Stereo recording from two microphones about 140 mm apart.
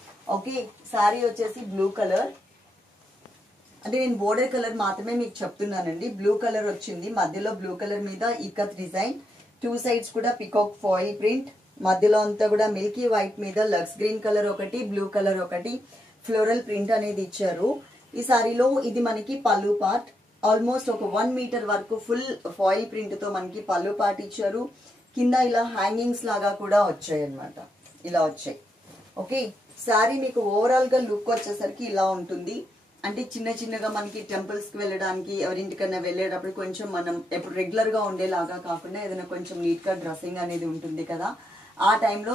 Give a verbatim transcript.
Okay sorry వచ్చేసి blue colour, అంటే నేను బోర్డర్ కలర్ మాత్రమే మీకు చెప్తున్నానండి. బ్లూ కలర్ వచ్చింది, మధ్యలో బ్లూ కలర్ మీద ఇకత్ డిజైన్, టూ సైడ్స్ కూడా పికాక్ ఫాయిల్ ప్రింట్, మధ్యలో అంతా కూడా మిల్కీ వైట్ మీద లక్స్ గ్రీన్ కలర్ ఒకటి, బ్లూ కలర్ ఒకటి, ఫ్లోరల్ ప్రింట్ అనేది ఇచ్చారు. ఈ సారీలో ఇది మనకి పళ్ళు పార్ట్, ఆల్మోస్ట్ ఒక వన్ మీటర్ వరకు ఫుల్ ఫాయిల్ ప్రింట్ తో మనకి పళ్ళు పార్ట్ ఇచ్చారు. కింద ఇలా హ్యాంగింగ్స్ లాగా కూడా వచ్చాయి అన్నమాట, ఇలా వచ్చాయి. ఓకే సారీ మీకు ఓవరాల్ గా లుక్ వచ్చేసరికి ఇలా ఉంటుంది. అంటే చిన్న చిన్నగా మనకి టెంపుల్స్ కి వెళ్ళడానికి, ఎవరింటికన్నా వెళ్ళేటప్పుడు కొంచెం మనం ఎప్పుడు రెగ్యులర్ గా ఉండేలాగా కాకుండా ఏదైనా కొంచెం నీట్ గా డ్రెస్సింగ్ అనేది ఉంటుంది కదా, ఆ టైంలో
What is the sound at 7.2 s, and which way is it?
Speech, 5° right (ahead or behind).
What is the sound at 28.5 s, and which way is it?
Speech, 15° right (ahead or behind).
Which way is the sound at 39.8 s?
5° right (ahead or behind).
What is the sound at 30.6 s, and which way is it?
Speech, 20° right (ahead or behind).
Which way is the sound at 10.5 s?
15° right (ahead or behind).